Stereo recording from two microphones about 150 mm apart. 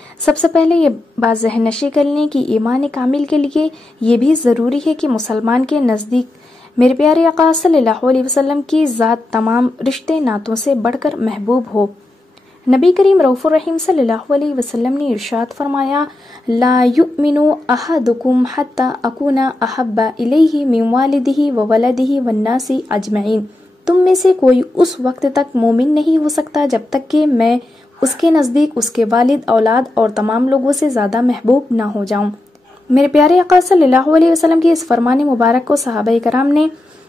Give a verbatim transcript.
सबसे पहले ये बात ज़हन नशी कर लें कि ईमान कामिल के लिए ये भी ज़रूरी है कि मुसलमान के नज़दीक मेरे प्यारे आका सल्लल्लाहु अलैहि वसल्लम की ज़ात तमाम रिश्ते नातों से बढ़कर महबूब हो। नबी करीम रऊफ़ुर रहीम सल्लल्लाहु अलैहि वसल्लम ने इरशाद फरमाया, ला युमिनु अहदुकुम हत्ता अकूना अहब्बा इलैहि मिन वालिदिही व वलदिही वन्नासी अजमईन। तुम में से कोई उस वक्त तक मोमिन नहीं हो सकता जब तक कि मैं उसके नज़दीक उसके वालिद, औलाद और तमाम लोगों से ज़्यादा महबूब ना हो जाऊं। मेरे प्यारे आका सल्लल्लाहु अलैहि वसल्लम के इस फरमान मुबारक को सहाबा कराम ने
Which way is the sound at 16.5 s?
25° right (ahead or behind).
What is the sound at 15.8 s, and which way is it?
Speech, centre (ahead or behind).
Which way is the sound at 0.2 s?
5° left (ahead or behind).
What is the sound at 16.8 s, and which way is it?
Speech, centre (ahead or behind).